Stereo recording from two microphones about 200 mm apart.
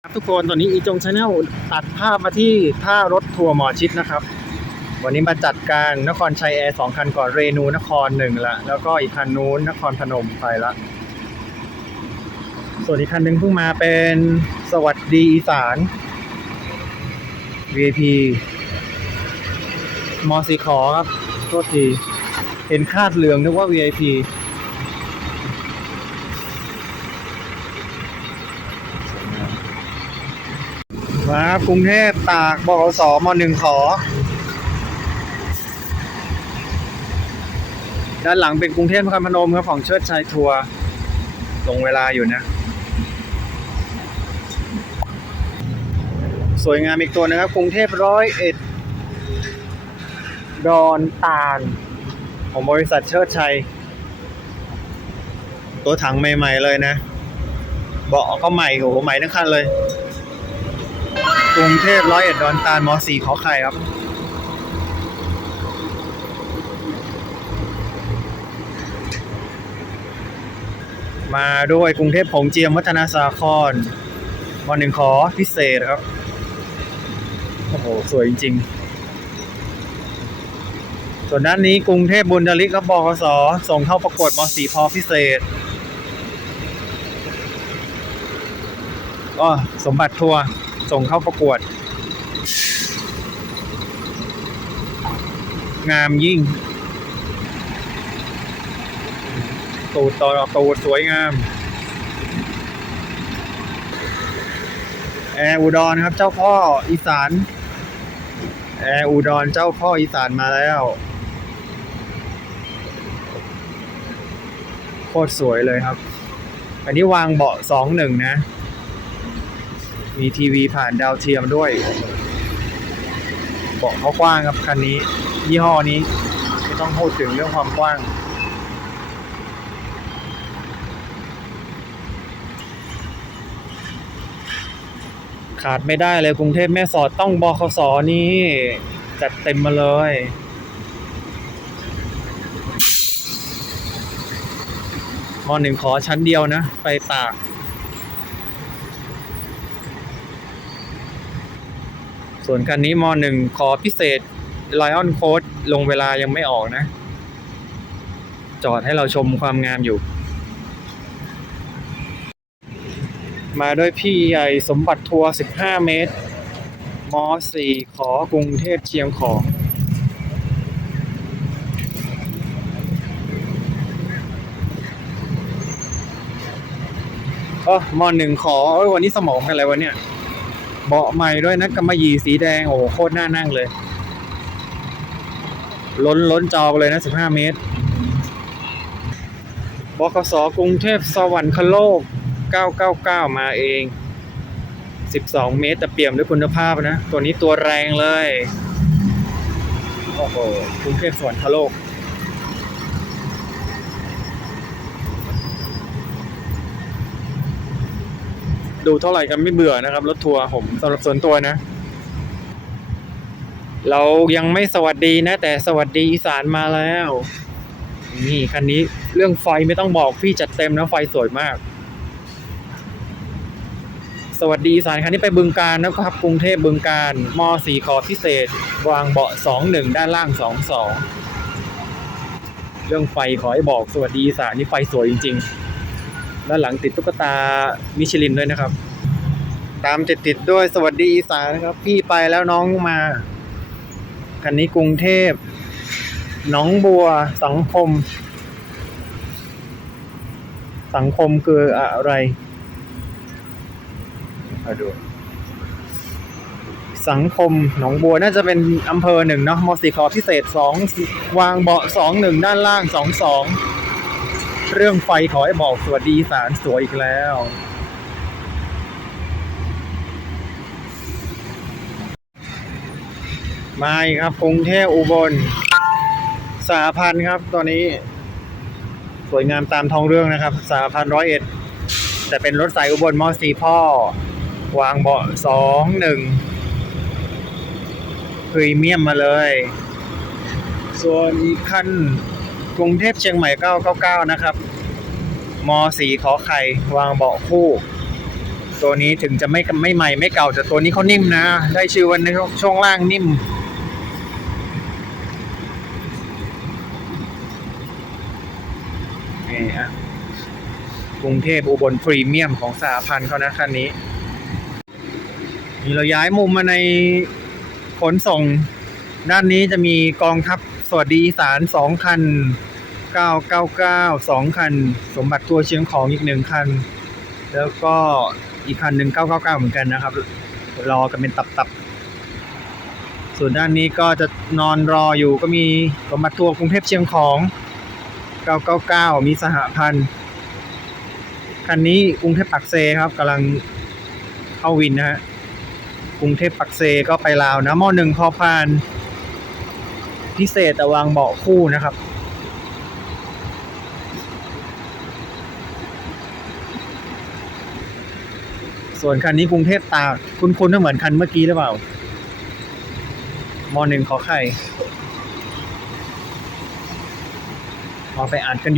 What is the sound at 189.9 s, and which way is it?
Speech, centre (ahead or behind).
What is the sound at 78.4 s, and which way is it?
Speech, 5° left (ahead or behind).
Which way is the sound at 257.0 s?
Centre (ahead or behind).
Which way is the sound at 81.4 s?
5° right (ahead or behind).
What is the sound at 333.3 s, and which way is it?
Speech, 5° left (ahead or behind).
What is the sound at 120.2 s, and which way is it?
Speech, 15° left (ahead or behind).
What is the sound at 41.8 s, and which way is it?
Speech, 5° left (ahead or behind).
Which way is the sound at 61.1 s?
Centre (ahead or behind).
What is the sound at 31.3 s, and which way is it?
Speech, 5° right (ahead or behind).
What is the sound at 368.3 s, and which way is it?
Speech, 5° left (ahead or behind).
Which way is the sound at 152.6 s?
Centre (ahead or behind).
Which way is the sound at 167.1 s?
Centre (ahead or behind).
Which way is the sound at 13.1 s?
10° right (ahead or behind).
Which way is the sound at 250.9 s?
5° left (ahead or behind).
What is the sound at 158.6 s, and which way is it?
Speech, 5° left (ahead or behind).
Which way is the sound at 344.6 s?
5° left (ahead or behind).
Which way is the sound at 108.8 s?
Centre (ahead or behind).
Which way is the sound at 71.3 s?
Centre (ahead or behind).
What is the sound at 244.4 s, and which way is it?
Speech, 5° left (ahead or behind).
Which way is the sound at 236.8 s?
10° right (ahead or behind).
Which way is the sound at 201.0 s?
10° left (ahead or behind).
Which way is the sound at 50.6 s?
10° right (ahead or behind).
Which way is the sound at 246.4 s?
Centre (ahead or behind).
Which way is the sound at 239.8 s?
Centre (ahead or behind).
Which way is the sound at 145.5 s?
5° left (ahead or behind).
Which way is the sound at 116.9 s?
5° left (ahead or behind).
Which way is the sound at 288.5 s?
5° right (ahead or behind).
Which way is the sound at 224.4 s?
10° left (ahead or behind).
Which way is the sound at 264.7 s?
5° left (ahead or behind).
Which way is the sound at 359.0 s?
Centre (ahead or behind).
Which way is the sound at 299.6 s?
5° left (ahead or behind).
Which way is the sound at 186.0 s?
10° left (ahead or behind).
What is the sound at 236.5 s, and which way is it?
Speech, 5° left (ahead or behind).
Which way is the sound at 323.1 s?
Centre (ahead or behind).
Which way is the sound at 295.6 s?
5° left (ahead or behind).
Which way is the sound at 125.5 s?
5° left (ahead or behind).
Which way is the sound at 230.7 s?
20° left (ahead or behind).